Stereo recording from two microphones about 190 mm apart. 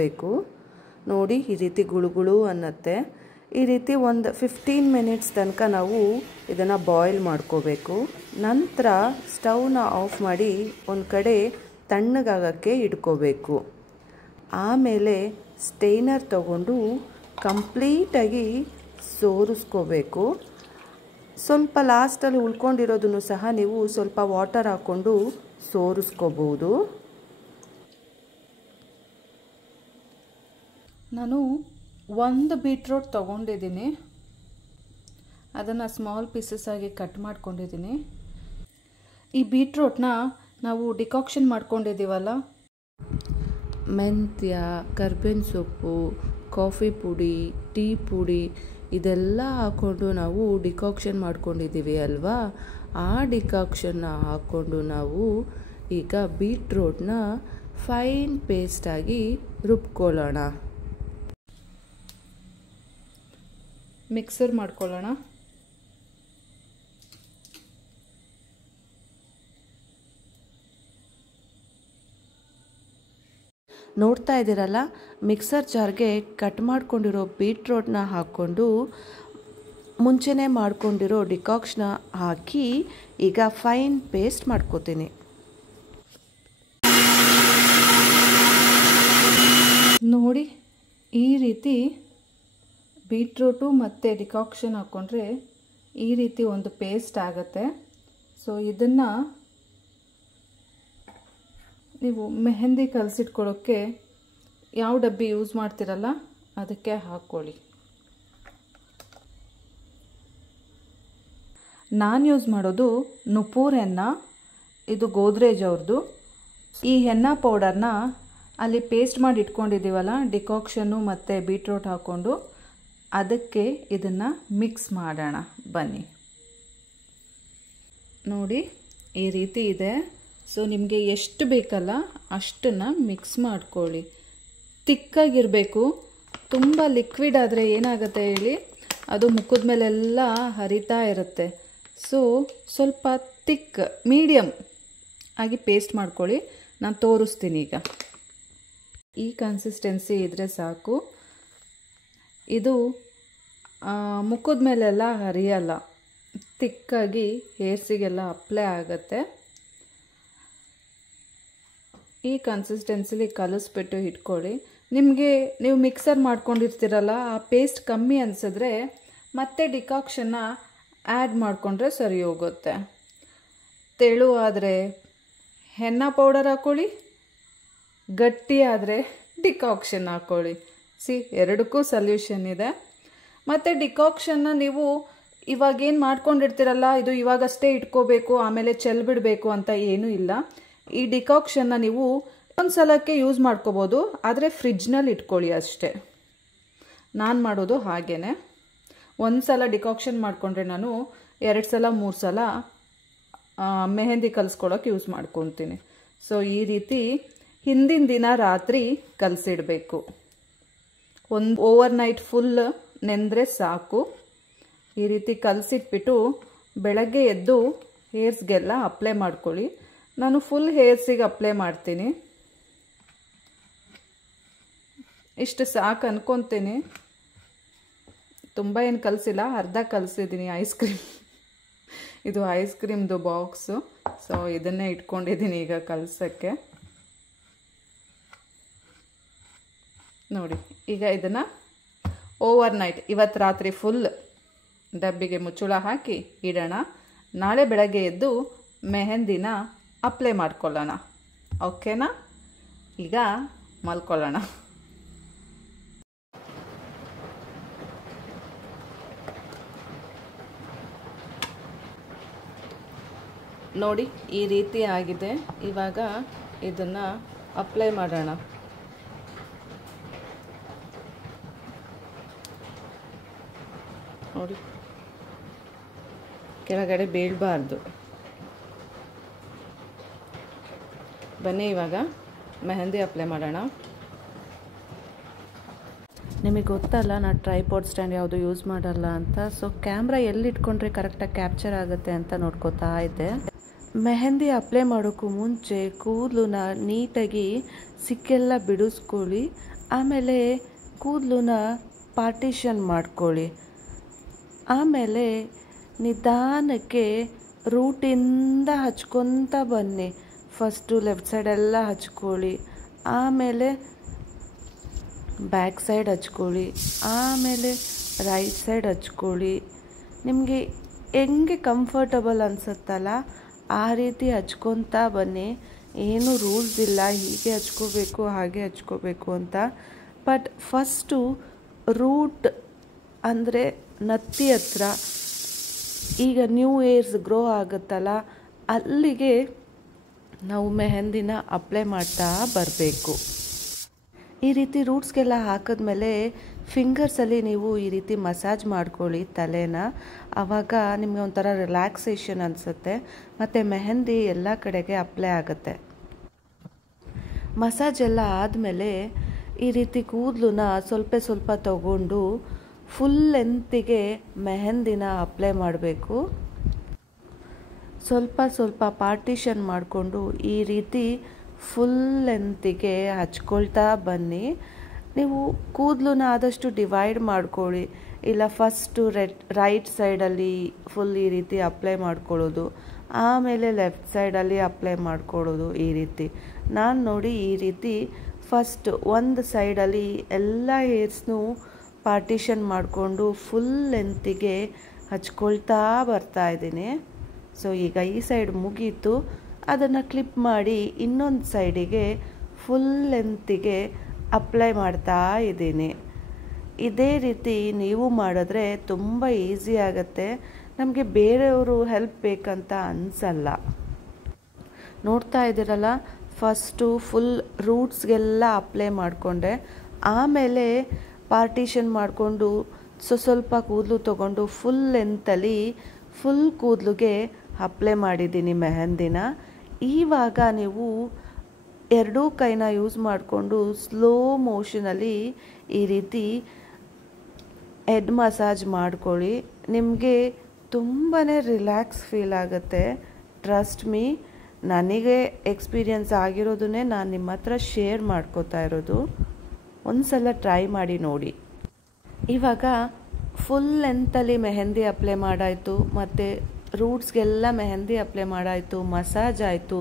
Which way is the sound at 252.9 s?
5° left (ahead or behind).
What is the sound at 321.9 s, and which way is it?
A woman's voice, centre (ahead or behind).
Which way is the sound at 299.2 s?
Centre (ahead or behind).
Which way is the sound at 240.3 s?
5° left (ahead or behind).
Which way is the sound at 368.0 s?
5° left (ahead or behind).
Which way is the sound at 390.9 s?
5° left (ahead or behind).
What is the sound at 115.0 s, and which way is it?
Speech, 10° right (ahead or behind).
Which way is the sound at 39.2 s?
Centre (ahead or behind).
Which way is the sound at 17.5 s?
10° left (ahead or behind).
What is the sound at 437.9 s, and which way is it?
A woman's voice, centre (ahead or behind).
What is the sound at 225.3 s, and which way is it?
Speech, 5° left (ahead or behind).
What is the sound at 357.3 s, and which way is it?
A woman's voice, centre (ahead or behind).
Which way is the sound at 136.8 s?
20° right (ahead or behind).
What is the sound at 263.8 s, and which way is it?
A woman's voice, centre (ahead or behind).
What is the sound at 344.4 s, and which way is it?
Speech, centre (ahead or behind).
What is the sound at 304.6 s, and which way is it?
Speech, centre (ahead or behind).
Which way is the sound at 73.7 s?
5° left (ahead or behind).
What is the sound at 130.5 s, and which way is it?
Speech, 30° right (ahead or behind).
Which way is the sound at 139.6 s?
20° right (ahead or behind).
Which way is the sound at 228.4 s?
5° left (ahead or behind).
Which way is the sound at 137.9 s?
20° right (ahead or behind).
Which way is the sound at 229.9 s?
5° left (ahead or behind).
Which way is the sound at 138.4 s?
20° right (ahead or behind).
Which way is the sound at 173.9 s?
Centre (ahead or behind).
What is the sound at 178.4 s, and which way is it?
A woman's voice, 10° left (ahead or behind).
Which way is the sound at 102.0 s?
10° left (ahead or behind).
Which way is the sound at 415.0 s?
5° left (ahead or behind).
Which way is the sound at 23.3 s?
10° left (ahead or behind).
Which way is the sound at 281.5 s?
5° right (ahead or behind).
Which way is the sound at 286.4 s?
Centre (ahead or behind).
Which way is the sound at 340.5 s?
Centre (ahead or behind).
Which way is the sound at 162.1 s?
5° left (ahead or behind).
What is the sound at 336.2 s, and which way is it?
A woman's voice, centre (ahead or behind).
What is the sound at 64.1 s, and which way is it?
Speech, centre (ahead or behind).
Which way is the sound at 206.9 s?
10° left (ahead or behind).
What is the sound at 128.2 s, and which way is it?
A woman's voice, 15° right (ahead or behind).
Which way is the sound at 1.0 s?
Centre (ahead or behind).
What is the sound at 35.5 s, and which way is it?
Speech, 5° left (ahead or behind).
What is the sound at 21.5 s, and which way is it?
A woman's voice, 5° left (ahead or behind).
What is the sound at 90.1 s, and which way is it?
Speech, centre (ahead or behind).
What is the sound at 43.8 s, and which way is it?
Speech, 10° left (ahead or behind).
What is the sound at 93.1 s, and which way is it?
Speech, 5° left (ahead or behind).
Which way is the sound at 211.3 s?
5° left (ahead or behind).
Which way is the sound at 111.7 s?
10° right (ahead or behind).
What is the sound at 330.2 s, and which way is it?
A woman's voice, centre (ahead or behind).